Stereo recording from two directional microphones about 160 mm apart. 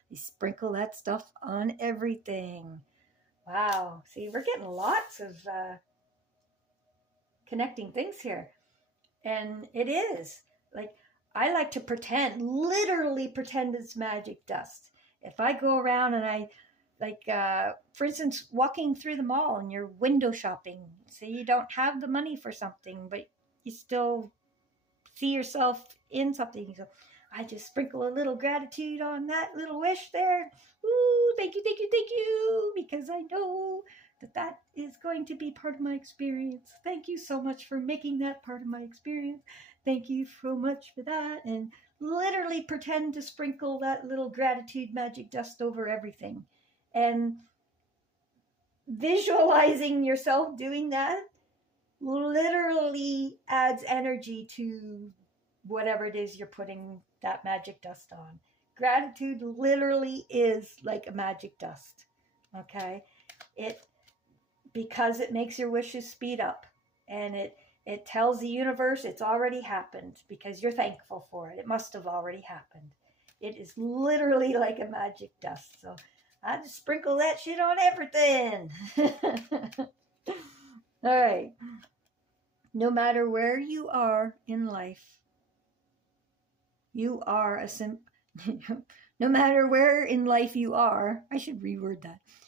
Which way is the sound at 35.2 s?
50° right (ahead or behind).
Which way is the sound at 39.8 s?
50° right (ahead or behind).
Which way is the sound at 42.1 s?
50° right (ahead or behind).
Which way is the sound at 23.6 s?
45° right (ahead or behind).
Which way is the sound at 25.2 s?
45° right (ahead or behind).